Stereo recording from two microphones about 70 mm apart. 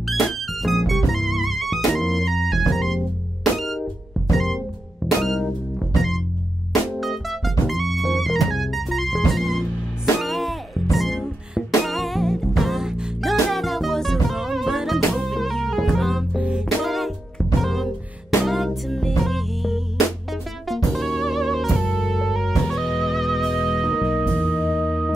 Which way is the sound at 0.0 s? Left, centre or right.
Centre.